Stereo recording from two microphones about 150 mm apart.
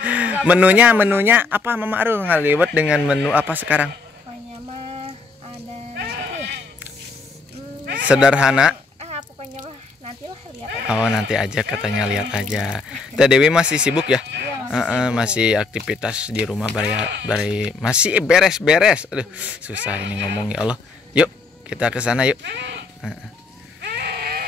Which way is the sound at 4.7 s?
40° right (ahead or behind).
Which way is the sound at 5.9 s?
90° right.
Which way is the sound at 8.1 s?
5° right (ahead or behind).